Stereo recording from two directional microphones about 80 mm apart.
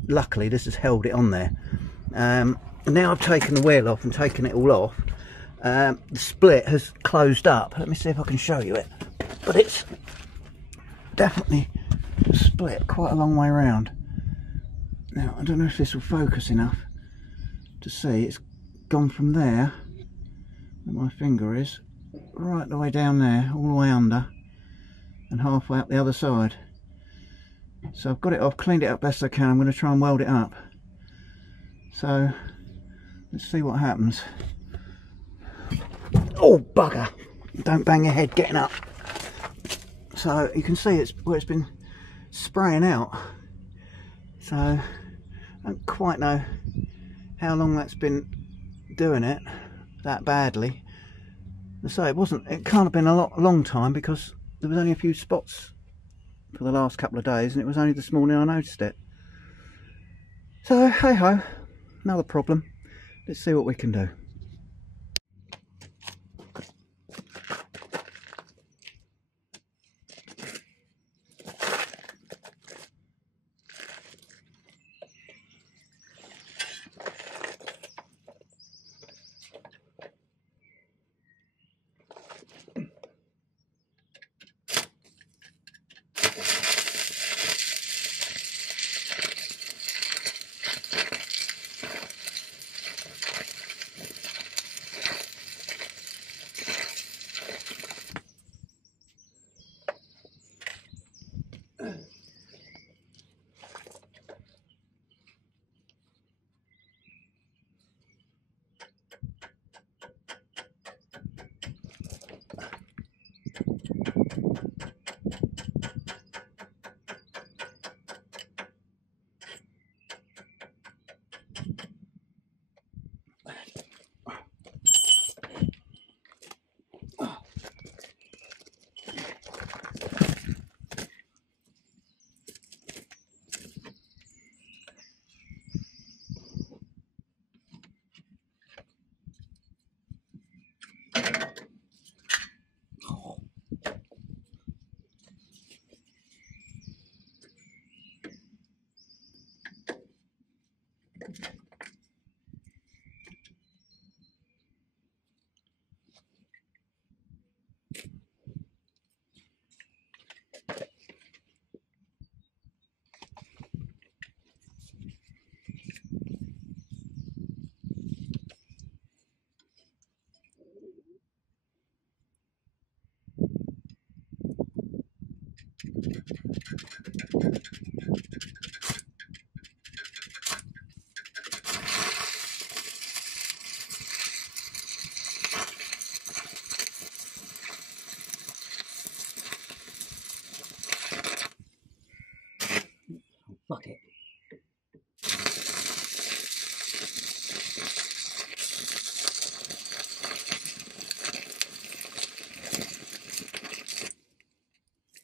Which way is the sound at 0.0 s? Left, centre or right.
Left.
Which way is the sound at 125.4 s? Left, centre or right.
Centre.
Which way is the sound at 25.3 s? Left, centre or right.
Left.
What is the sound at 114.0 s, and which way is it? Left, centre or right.
Tick-tock, centre.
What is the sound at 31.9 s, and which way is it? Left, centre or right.
Speech, left.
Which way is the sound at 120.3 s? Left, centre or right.
Centre.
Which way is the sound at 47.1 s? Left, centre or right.
Left.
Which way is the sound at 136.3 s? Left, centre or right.
Centre.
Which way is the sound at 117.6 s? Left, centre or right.
Centre.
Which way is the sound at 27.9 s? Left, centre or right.
Left.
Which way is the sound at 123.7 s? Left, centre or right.
Right.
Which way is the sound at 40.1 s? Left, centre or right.
Left.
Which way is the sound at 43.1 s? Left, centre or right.
Left.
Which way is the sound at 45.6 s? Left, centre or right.
Left.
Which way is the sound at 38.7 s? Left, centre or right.
Centre.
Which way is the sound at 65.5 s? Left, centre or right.
Right.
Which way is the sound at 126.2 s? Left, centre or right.
Right.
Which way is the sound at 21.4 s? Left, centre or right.
Left.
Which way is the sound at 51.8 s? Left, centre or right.
Left.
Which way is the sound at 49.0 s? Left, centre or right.
Left.